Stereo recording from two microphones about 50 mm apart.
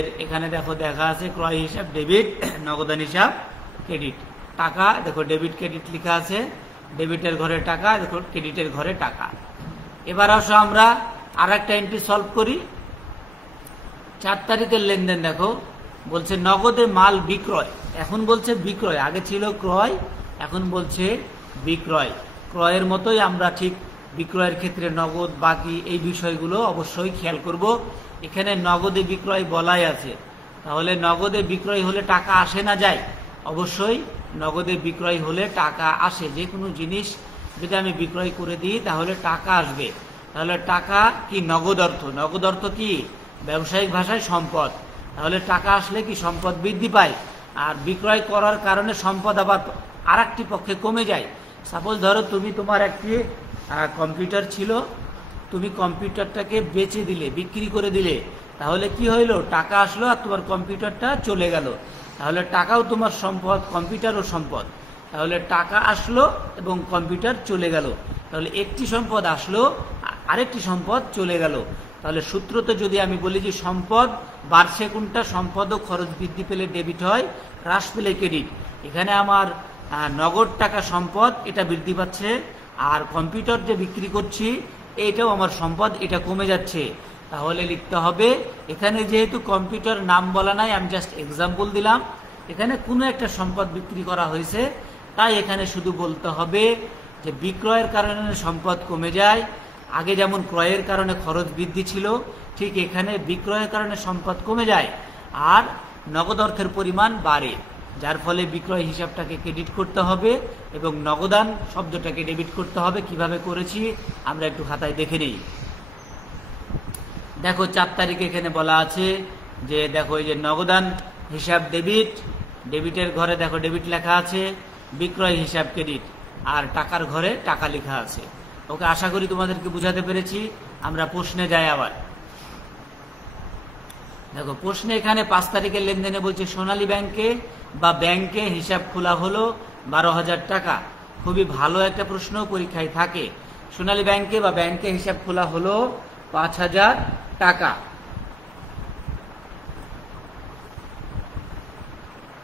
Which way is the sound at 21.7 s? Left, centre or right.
Centre.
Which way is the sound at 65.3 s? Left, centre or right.
Centre.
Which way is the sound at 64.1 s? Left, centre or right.
Left.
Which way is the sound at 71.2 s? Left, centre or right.
Centre.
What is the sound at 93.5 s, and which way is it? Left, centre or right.
A man's voice, centre.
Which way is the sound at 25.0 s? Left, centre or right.
Left.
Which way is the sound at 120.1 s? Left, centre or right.
Centre.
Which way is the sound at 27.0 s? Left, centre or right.
Centre.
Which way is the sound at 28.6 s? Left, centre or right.
Left.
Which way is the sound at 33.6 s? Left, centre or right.
Left.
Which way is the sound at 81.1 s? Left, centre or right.
Centre.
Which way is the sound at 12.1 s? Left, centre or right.
Left.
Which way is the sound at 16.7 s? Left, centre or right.
Centre.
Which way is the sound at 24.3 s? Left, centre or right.
Left.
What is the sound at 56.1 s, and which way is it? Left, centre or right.
A man's voice, centre.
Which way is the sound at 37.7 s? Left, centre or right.
Centre.